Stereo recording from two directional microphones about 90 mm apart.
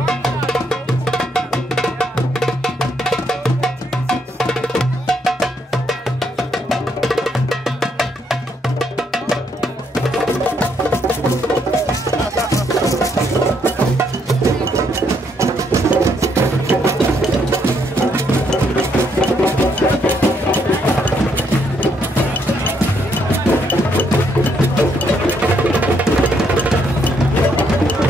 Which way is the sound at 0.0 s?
5° left (ahead or behind).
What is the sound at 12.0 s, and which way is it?
Music, 40° left (ahead or behind).